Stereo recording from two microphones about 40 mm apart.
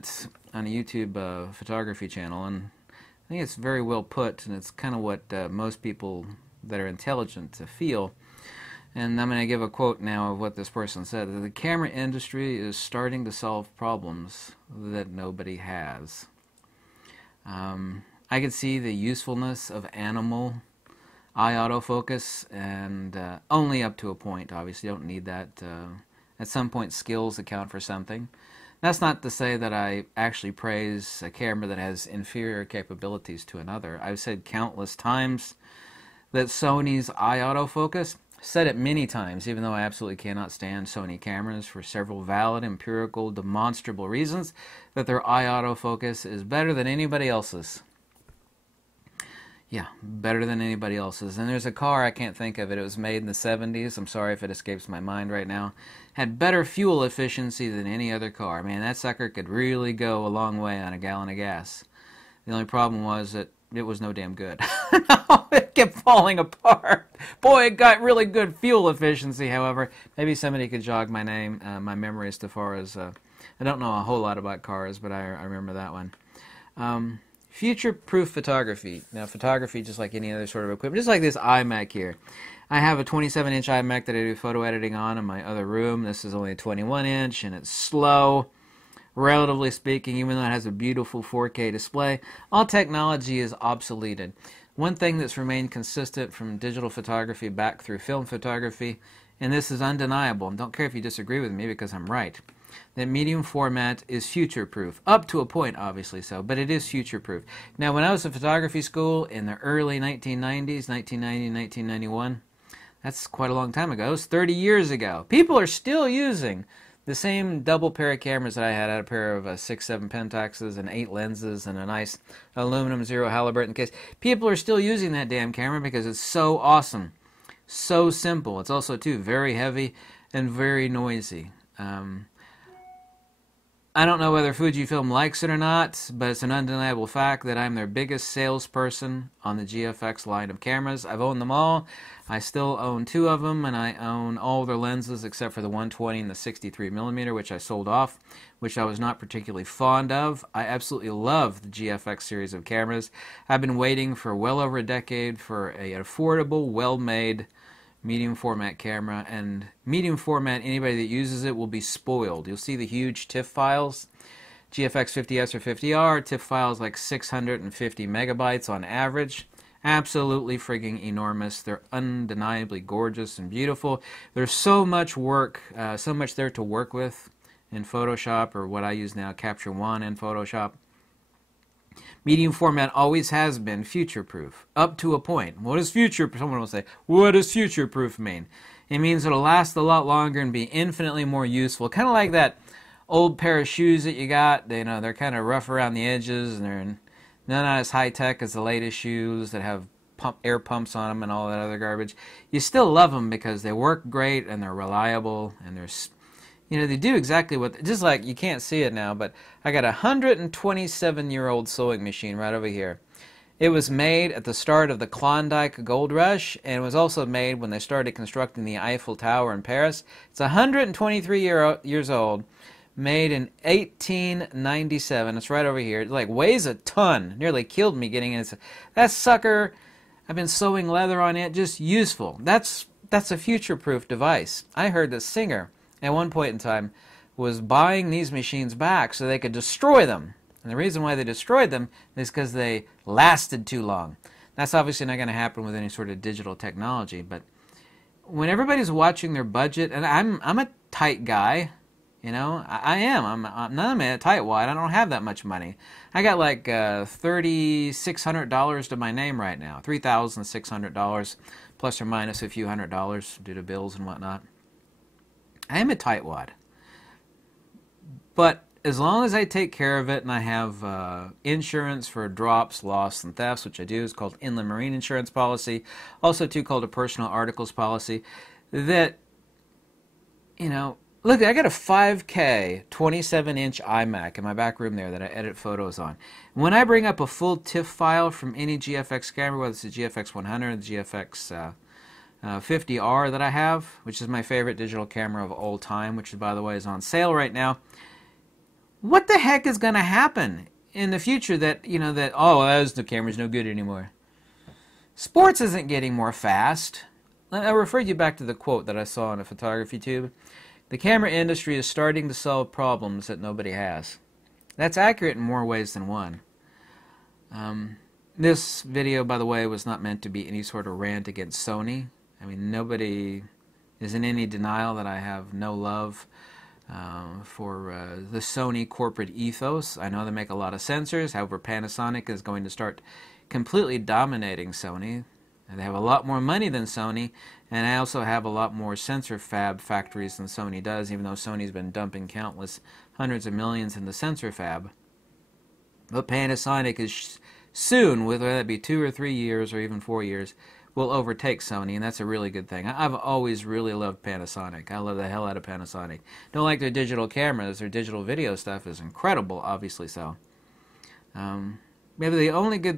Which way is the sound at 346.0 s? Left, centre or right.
Centre.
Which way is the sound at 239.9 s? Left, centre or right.
Centre.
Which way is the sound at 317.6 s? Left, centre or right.
Centre.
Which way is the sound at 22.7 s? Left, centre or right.
Centre.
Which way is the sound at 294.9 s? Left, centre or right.
Centre.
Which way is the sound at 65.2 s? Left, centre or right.
Centre.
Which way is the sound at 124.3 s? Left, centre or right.
Centre.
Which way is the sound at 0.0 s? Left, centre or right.
Centre.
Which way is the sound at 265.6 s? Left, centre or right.
Centre.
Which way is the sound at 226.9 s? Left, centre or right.
Centre.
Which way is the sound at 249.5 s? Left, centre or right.
Centre.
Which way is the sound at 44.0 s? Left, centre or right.
Centre.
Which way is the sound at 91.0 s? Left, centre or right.
Left.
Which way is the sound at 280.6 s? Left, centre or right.
Centre.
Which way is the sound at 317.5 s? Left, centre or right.
Centre.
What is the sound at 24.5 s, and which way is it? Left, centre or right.
Speech, centre.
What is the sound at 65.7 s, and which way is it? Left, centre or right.
Speech, centre.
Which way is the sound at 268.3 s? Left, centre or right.
Centre.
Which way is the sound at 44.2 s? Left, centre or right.
Centre.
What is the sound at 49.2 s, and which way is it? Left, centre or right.
Speech, centre.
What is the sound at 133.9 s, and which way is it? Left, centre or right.
Speech, centre.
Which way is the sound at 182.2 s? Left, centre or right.
Centre.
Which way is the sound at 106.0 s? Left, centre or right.
Centre.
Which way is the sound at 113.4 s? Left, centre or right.
Centre.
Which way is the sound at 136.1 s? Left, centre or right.
Centre.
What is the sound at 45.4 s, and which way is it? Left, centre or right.
Speech, centre.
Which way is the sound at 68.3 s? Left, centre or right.
Centre.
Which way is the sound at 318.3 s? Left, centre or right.
Centre.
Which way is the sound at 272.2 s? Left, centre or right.
Centre.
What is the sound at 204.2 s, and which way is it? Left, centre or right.
Speech, centre.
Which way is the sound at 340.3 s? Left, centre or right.
Centre.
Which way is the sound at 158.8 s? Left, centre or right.
Centre.